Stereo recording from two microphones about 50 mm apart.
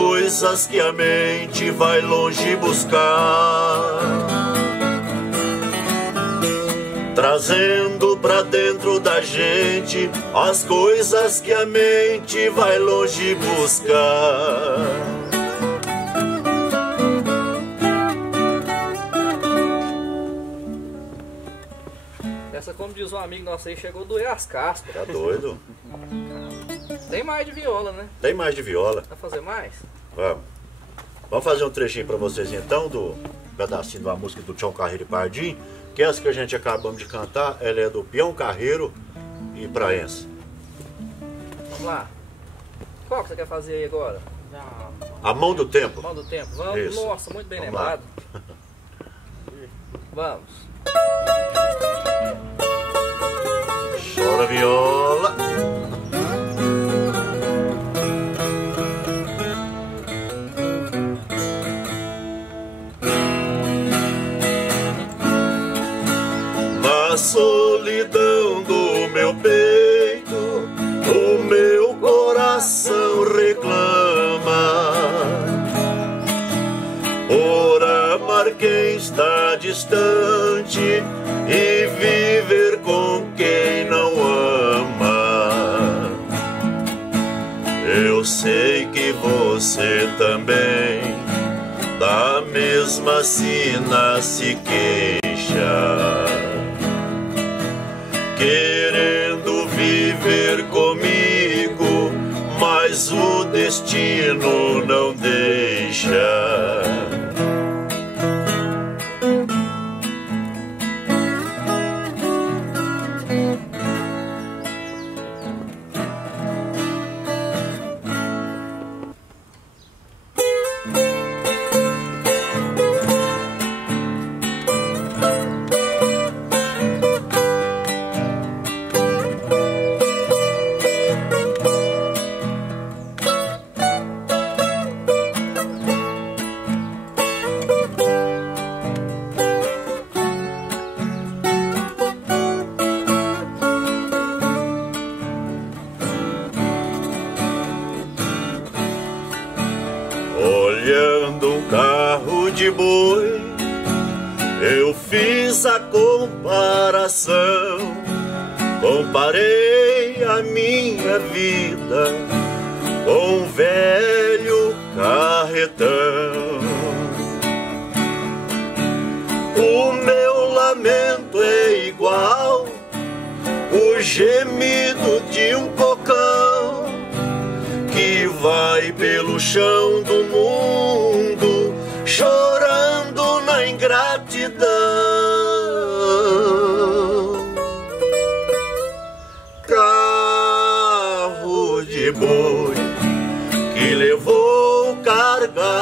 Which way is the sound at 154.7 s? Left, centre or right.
Centre.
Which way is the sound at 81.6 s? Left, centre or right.
Centre.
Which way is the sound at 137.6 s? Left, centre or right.
Right.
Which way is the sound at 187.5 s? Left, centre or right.
Right.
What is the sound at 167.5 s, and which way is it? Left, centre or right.
Music, left.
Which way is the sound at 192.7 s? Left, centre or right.
Left.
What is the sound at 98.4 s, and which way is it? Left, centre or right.
Music, centre.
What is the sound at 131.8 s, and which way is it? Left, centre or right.
Music, right.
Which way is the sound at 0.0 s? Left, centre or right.
Centre.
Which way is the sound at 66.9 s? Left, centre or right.
Centre.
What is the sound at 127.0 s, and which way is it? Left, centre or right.
Music, right.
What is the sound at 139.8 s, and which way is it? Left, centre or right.
Music, right.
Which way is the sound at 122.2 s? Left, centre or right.
Left.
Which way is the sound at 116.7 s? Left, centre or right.
Right.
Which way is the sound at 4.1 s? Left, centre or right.
Right.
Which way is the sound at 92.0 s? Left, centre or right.
Centre.